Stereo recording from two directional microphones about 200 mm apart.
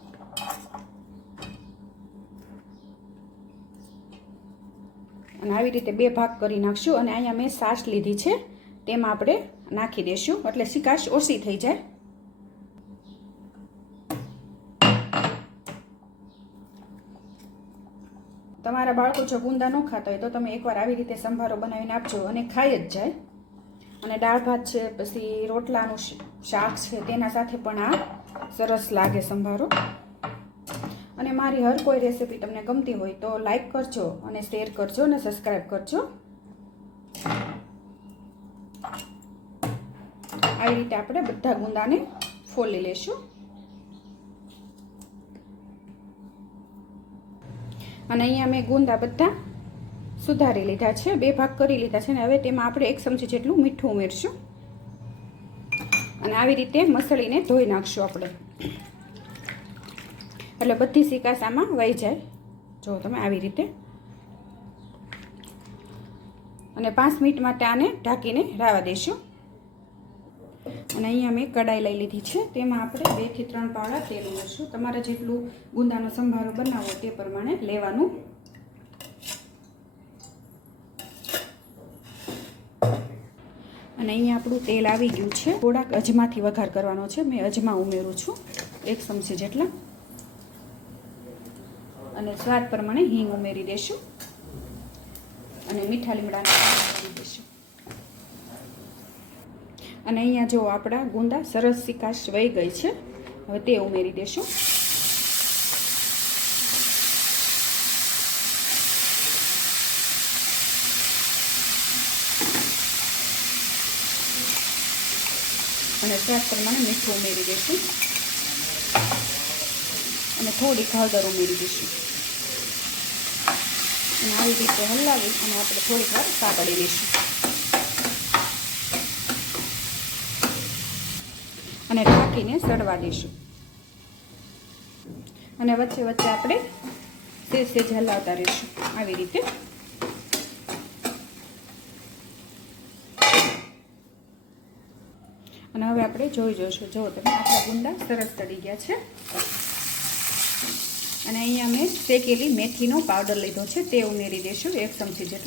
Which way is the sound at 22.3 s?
35° left (ahead or behind).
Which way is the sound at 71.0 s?
35° left (ahead or behind).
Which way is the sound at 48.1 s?
40° left (ahead or behind).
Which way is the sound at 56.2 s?
40° left (ahead or behind).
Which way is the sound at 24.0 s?
30° left (ahead or behind).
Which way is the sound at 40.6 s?
35° left (ahead or behind).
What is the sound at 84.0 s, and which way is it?
A woman's voice, 40° left (ahead or behind).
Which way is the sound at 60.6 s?
35° left (ahead or behind).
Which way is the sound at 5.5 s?
30° left (ahead or behind).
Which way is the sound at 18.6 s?
30° left (ahead or behind).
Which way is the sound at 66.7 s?
35° left (ahead or behind).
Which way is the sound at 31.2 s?
30° left (ahead or behind).